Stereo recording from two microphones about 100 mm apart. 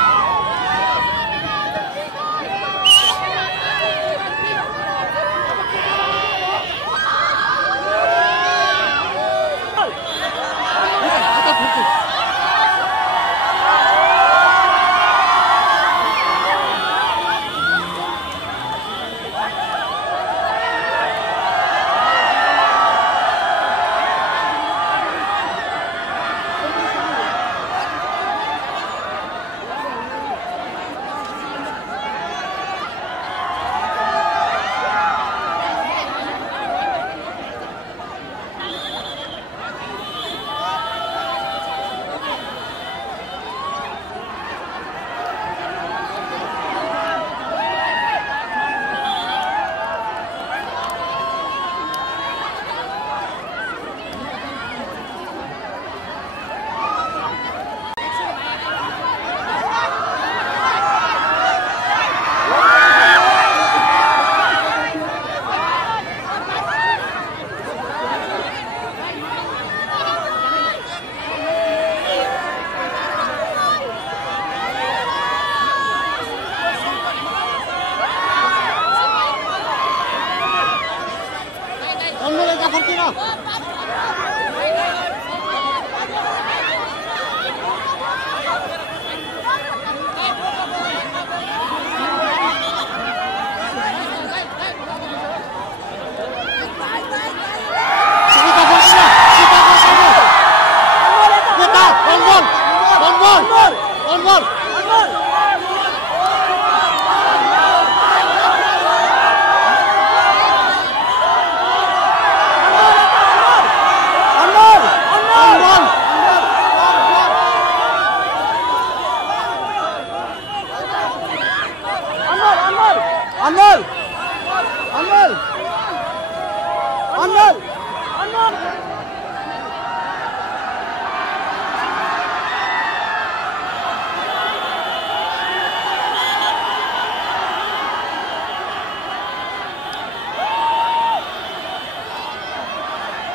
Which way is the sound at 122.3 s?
50° right (ahead or behind).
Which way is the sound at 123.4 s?
30° right (ahead or behind).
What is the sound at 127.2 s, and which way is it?
Speech, 35° right (ahead or behind).